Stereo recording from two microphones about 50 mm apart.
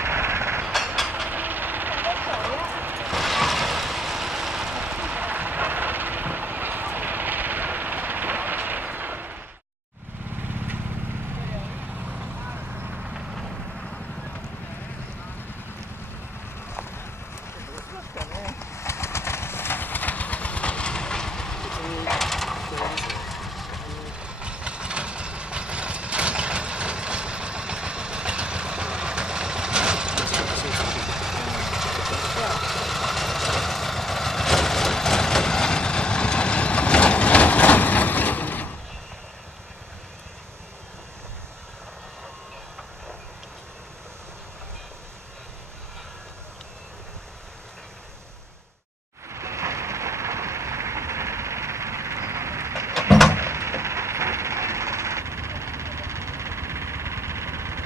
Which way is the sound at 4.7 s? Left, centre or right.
Right.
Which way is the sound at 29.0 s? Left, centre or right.
Centre.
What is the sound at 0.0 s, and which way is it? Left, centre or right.
Train, right.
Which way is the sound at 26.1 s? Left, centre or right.
Right.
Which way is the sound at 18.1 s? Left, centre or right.
Left.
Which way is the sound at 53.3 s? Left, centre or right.
Right.